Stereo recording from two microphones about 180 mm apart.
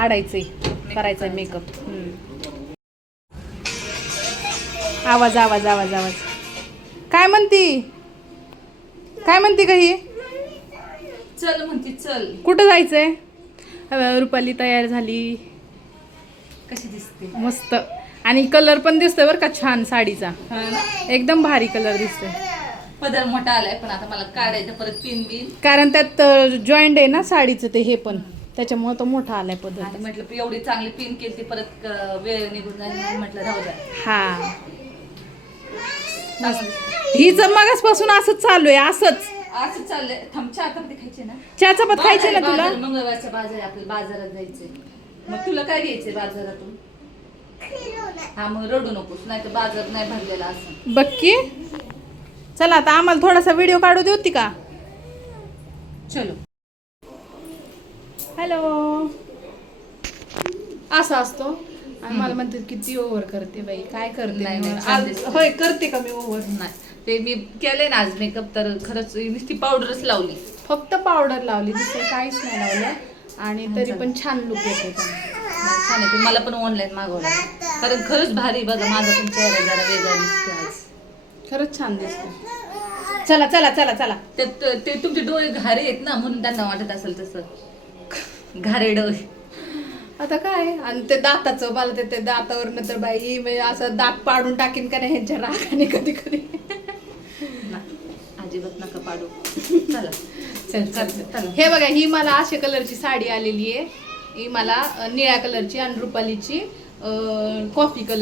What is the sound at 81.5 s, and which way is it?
Speech, 15° right (ahead or behind).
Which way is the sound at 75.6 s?
15° left (ahead or behind).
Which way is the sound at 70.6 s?
10° right (ahead or behind).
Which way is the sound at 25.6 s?
10° right (ahead or behind).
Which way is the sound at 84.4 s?
20° left (ahead or behind).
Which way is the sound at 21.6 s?
10° right (ahead or behind).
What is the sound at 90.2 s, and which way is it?
Speech, 10° right (ahead or behind).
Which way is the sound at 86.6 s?
15° left (ahead or behind).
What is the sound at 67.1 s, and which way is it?
A woman's voice, 10° left (ahead or behind).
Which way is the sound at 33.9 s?
10° right (ahead or behind).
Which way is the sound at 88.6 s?
10° left (ahead or behind).